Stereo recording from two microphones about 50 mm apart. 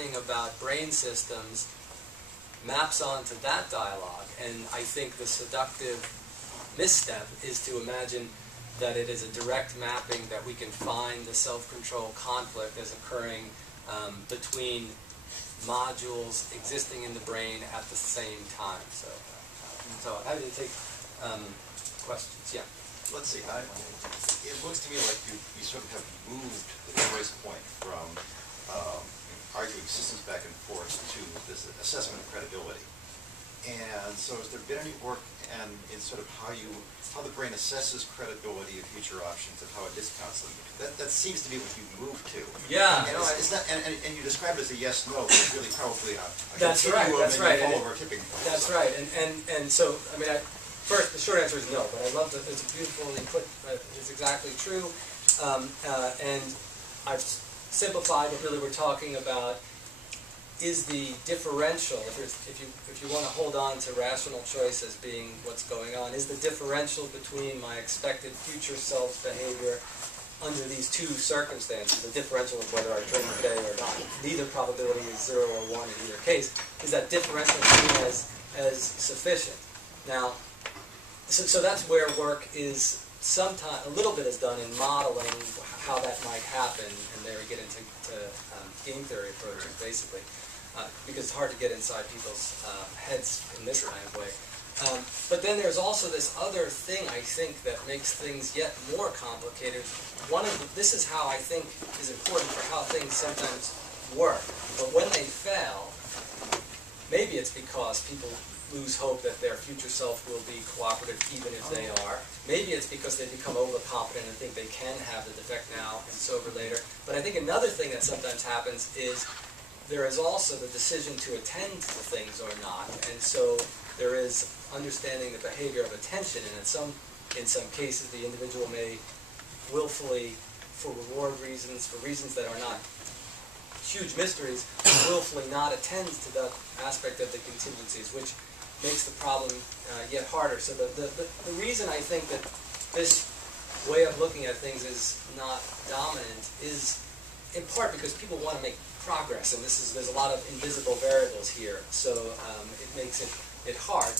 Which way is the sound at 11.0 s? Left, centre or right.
Centre.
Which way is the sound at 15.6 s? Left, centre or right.
Centre.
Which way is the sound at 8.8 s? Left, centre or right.
Centre.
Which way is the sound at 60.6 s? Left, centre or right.
Centre.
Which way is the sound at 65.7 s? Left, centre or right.
Centre.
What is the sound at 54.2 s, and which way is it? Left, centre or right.
Speech, centre.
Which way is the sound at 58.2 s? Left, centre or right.
Centre.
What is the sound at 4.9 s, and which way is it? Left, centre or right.
Speech, centre.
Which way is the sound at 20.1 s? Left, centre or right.
Centre.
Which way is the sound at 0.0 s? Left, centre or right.
Centre.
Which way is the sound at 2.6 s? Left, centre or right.
Centre.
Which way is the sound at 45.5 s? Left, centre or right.
Centre.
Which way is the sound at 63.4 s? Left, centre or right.
Centre.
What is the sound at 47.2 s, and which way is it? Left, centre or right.
Speech, centre.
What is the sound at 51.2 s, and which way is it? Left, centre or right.
Speech, centre.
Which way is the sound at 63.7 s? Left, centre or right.
Centre.